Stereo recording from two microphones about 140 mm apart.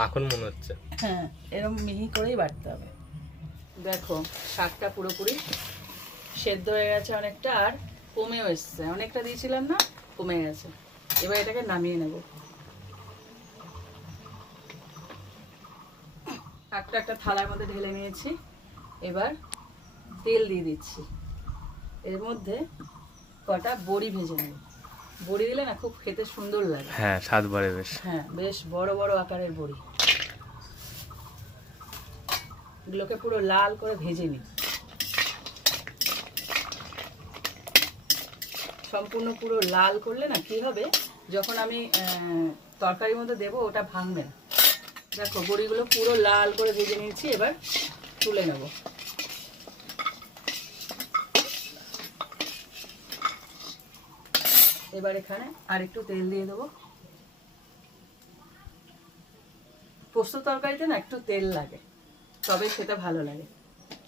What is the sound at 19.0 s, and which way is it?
Speech, 35° right (ahead or behind).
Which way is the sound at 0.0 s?
5° left (ahead or behind).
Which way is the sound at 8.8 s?
25° right (ahead or behind).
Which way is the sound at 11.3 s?
20° right (ahead or behind).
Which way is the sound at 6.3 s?
55° right (ahead or behind).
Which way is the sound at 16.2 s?
20° right (ahead or behind).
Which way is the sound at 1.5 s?
90° right.